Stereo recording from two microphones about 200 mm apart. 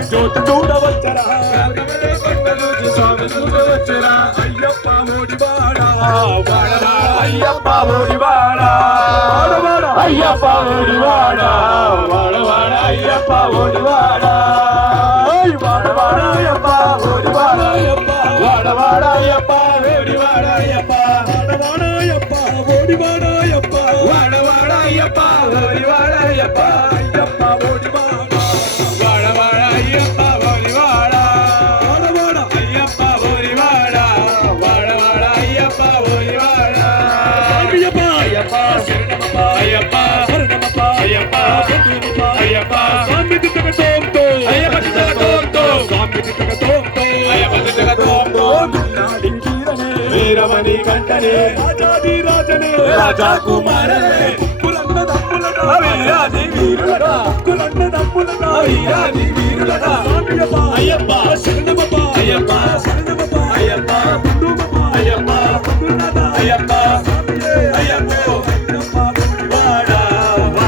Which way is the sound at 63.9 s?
65° left (ahead or behind).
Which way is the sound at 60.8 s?
40° left (ahead or behind).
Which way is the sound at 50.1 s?
40° left (ahead or behind).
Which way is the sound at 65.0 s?
45° left (ahead or behind).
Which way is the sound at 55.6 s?
15° right (ahead or behind).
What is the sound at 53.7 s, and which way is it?
Music, 55° right (ahead or behind).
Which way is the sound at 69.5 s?
55° left (ahead or behind).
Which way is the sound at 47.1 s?
65° left (ahead or behind).